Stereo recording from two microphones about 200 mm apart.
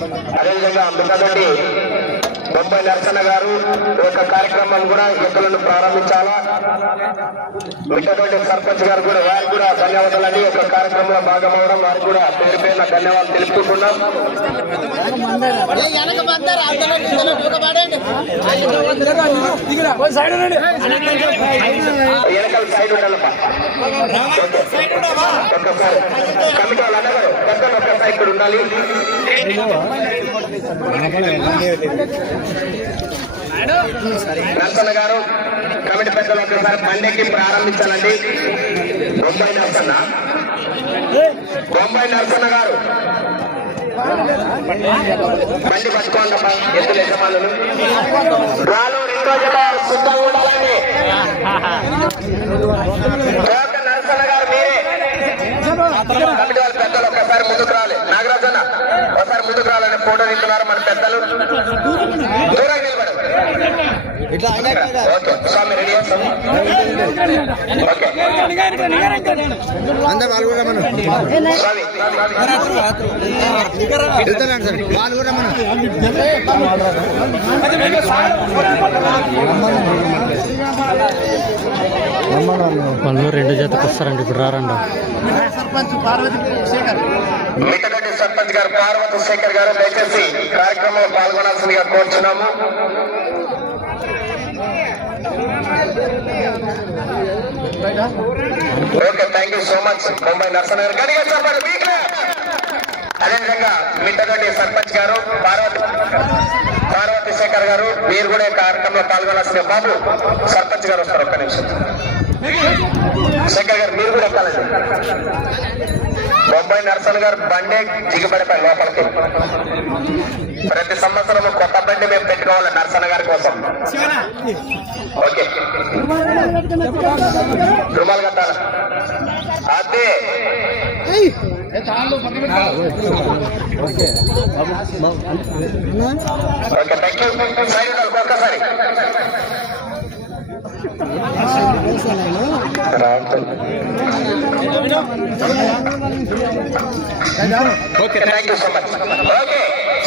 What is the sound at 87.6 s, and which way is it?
A man's voice, 50° right (ahead or behind).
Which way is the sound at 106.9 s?
55° right (ahead or behind).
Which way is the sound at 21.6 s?
55° right (ahead or behind).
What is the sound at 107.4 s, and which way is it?
A man's voice, 55° right (ahead or behind).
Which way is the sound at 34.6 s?
55° left (ahead or behind).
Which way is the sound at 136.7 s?
60° right (ahead or behind).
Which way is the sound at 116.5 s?
55° right (ahead or behind).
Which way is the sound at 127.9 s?
55° right (ahead or behind).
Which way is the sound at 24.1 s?
30° left (ahead or behind).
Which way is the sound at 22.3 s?
60° left (ahead or behind).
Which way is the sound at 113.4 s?
55° right (ahead or behind).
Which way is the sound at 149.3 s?
55° right (ahead or behind).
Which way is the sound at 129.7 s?
50° right (ahead or behind).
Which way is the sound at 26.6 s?
60° left (ahead or behind).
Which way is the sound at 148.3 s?
55° right (ahead or behind).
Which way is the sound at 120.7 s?
60° right (ahead or behind).